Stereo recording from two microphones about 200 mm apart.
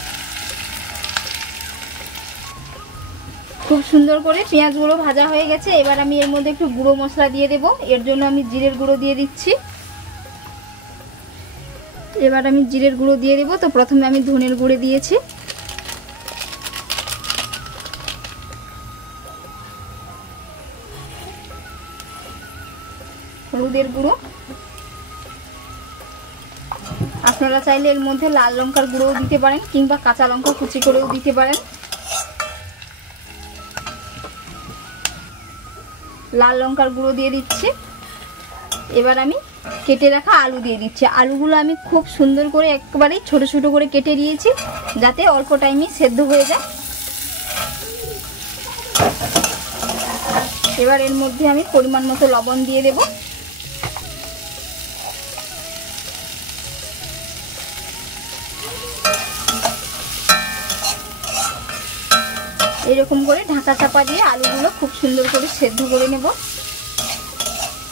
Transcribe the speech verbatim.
খুব সুন্দর করে পেঁয়াজগুলো ভাজা হয়ে গেছে। এবার আমি এর মধ্যে একটু গুঁড়ো মশলা দিয়ে দেব। এর জন্য আমি জিরের গুঁড়ো দিয়ে দিচ্ছি। এবার আমি জিরের গুঁড়ো দিয়ে দেব। তো প্রথমে আমি ধনের গুঁড়ো দিয়েছি। হলুদের গুঁড়ো, আপনারা চাইলে এর মধ্যে লাল লঙ্কার গুঁড়োও দিতে পারেন কিংবা কাঁচা লঙ্কা কুচি করেও দিতে পারেন। লাল লঙ্কার গুঁড়ো দিয়ে দিচ্ছি। এবার আমি কেটে রাখা আলু দিয়ে দিচ্ছি। আলুগুলো আমি খুব সুন্দর করে একবারে ছোট ছোট করে কেটে নিয়েছি যাতে অল্প টাইমে সেদ্ধ হয়ে যায়। এবার এর মধ্যে আমি পরিমাণ মতো লবণ দিয়ে দেব। এরকম করে ঢাকা চাপা দিয়ে আলুগুলো খুব সুন্দর করে সেদ্ধ করে নেব।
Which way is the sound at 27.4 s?
60° right (ahead or behind).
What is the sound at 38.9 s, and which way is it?
A woman's voice, 65° right (ahead or behind).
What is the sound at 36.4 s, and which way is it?
A woman's voice, 70° right (ahead or behind).